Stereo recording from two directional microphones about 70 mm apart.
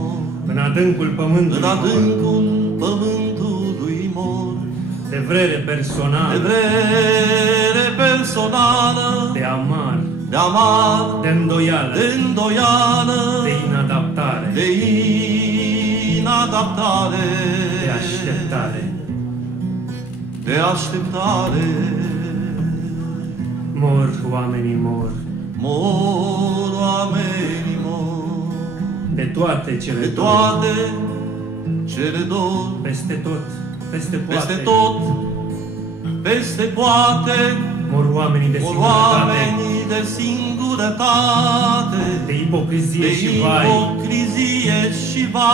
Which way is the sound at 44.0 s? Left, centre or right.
Right.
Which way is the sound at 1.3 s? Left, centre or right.
Right.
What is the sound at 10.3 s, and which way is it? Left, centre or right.
Music, right.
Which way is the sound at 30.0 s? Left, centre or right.
Right.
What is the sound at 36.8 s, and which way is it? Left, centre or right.
Music, right.